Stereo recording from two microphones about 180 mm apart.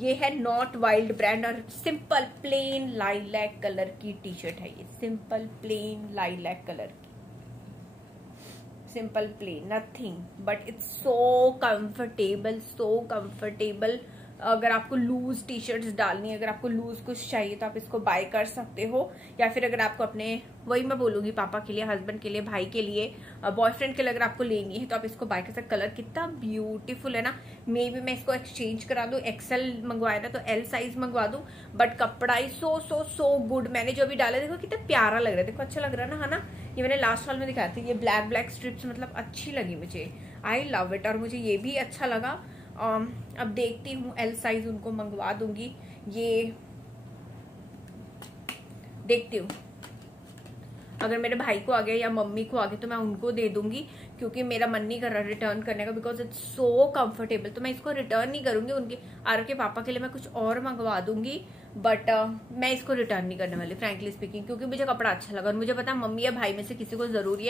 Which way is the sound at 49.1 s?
5° left (ahead or behind).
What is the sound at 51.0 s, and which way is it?
A woman's voice, 5° left (ahead or behind).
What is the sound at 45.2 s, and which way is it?
A woman's voice, centre (ahead or behind).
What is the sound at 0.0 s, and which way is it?
A woman's voice, 5° left (ahead or behind).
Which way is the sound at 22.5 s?
5° left (ahead or behind).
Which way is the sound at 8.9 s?
10° right (ahead or behind).